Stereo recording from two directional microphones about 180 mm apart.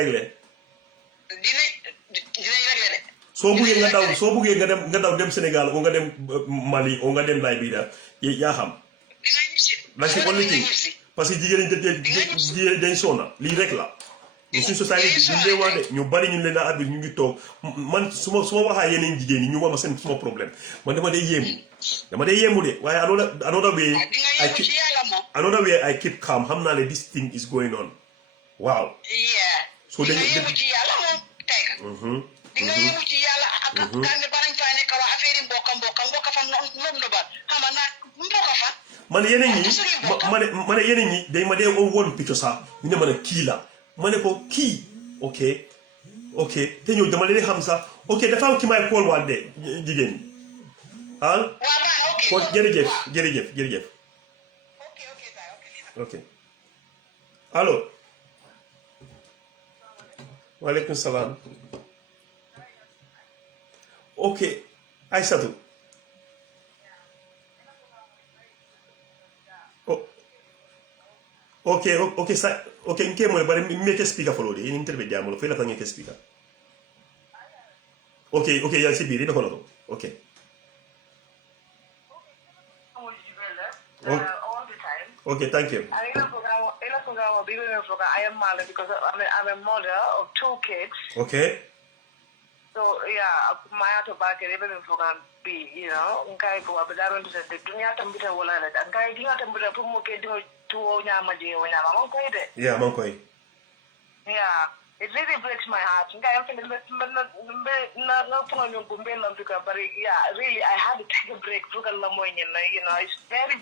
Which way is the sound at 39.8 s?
60° left (ahead or behind).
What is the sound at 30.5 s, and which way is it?
Hiccup, 60° left (ahead or behind).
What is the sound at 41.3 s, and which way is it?
A man's voice, 20° right (ahead or behind).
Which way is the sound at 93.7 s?
65° left (ahead or behind).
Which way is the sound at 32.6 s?
60° left (ahead or behind).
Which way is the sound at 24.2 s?
60° left (ahead or behind).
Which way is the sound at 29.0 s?
60° left (ahead or behind).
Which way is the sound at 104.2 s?
70° left (ahead or behind).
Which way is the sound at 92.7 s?
65° left (ahead or behind).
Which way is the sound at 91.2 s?
15° right (ahead or behind).